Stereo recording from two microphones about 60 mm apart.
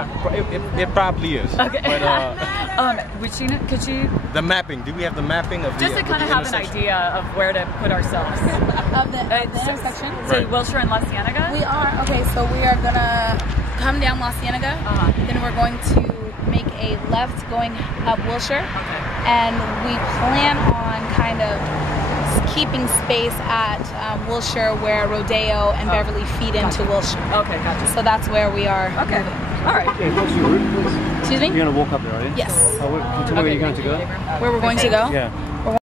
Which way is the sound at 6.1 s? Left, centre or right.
Left.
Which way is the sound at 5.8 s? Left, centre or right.
Left.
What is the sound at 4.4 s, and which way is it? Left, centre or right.
Speech, centre.